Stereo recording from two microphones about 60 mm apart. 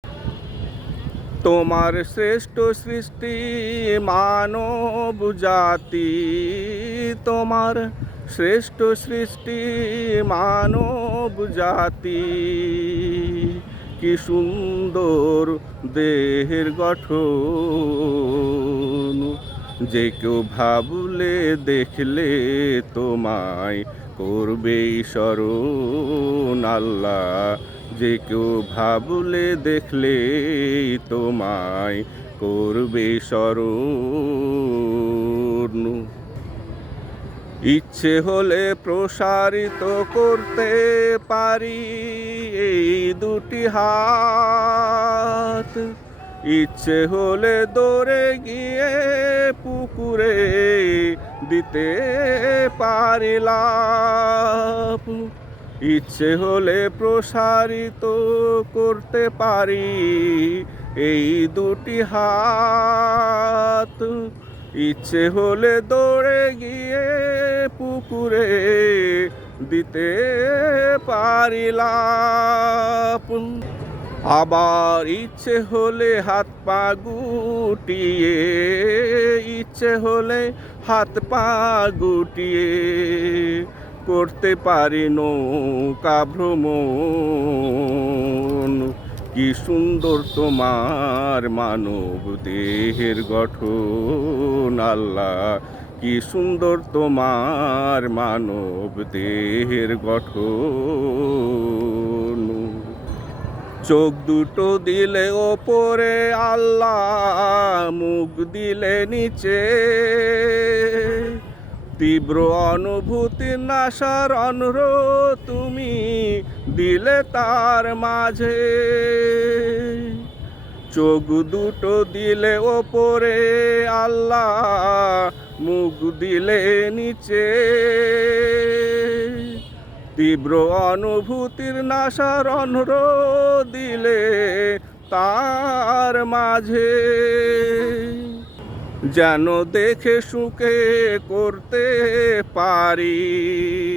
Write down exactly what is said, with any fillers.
তোমার শ্রেষ্ঠ সৃষ্টি মানব জাতি, তোমার শ্রেষ্ঠ সৃষ্টি মানব জাতি। কি সুন্দর দেহের গঠন, যে কেউ ভাবলে দেখলে তোমায় করবে স্মরণ আল্লাহ। যে কেউ ভাবলে দেখলে তোমায় করবে স্মরণ। ইচ্ছে হলে প্রসারিত করতে পারি এই দুটি হাত, ইচ্ছে হলে দৌড়ে গিয়ে পুকুরে দিতে পারি লাফ। ইচ্ছে হলে প্রসারিত করতে পারি এই দুটি হাত, ইচ্ছে হলে দৌড়ে গিয়ে পুকুরে দিতে পারি লাফ। আবার ইচ্ছে হলে হাত পা গুটিয়ে, ইচ্ছে হলে হাত পা গুটিয়ে করতে পারি নৌকা ভ্রমণ। কি সুন্দর তোমার মানব দেহের গঠন আল্লাহ। কি সুন্দর তোমার মানব দেহের গঠন। চোখ দুটো দিলে ওপরে আল্লাহ, মুখ দিলে নিচে। তীব্র অনুভূতি নাশার অনুরোধ তুমি দিলে তার মাঝে। চোখ দুটো দিলে ওপরে আল্লাহ, মুখ দিলে নিচে। তীব্র অনুভূতির নাশার অনুরোধ দিলে তার মাঝে। যেন দেখে সুখে করতে পারি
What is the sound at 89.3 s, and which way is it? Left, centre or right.
Speech, centre.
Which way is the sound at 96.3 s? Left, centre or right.
Left.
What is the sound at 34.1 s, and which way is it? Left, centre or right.
Music, centre.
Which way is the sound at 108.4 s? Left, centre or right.
Centre.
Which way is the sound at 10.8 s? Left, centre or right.
Left.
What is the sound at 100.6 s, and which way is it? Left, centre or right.
Speech, left.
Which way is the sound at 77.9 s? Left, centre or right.
Left.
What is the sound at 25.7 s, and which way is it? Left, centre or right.
Music, left.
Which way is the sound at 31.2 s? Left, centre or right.
Left.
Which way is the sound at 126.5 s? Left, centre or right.
Centre.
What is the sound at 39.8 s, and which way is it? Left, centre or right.
Music, left.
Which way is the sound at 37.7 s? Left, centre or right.
Centre.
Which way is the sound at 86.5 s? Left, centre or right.
Left.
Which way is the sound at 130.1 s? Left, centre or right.
Centre.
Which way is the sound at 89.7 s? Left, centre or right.
Left.